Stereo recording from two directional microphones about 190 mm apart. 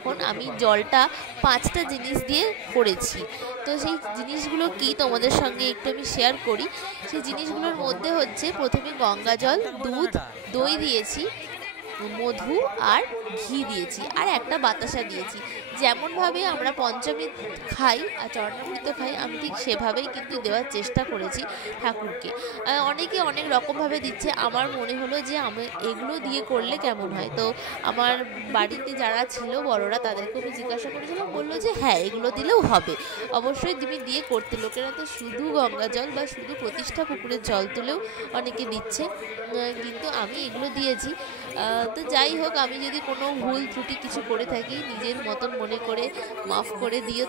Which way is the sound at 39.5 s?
40° right (ahead or behind).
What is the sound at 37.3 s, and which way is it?
A woman's voice, 45° right (ahead or behind).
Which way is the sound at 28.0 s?
45° right (ahead or behind).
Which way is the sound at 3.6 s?
45° right (ahead or behind).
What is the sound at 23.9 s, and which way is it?
A woman's voice, 45° right (ahead or behind).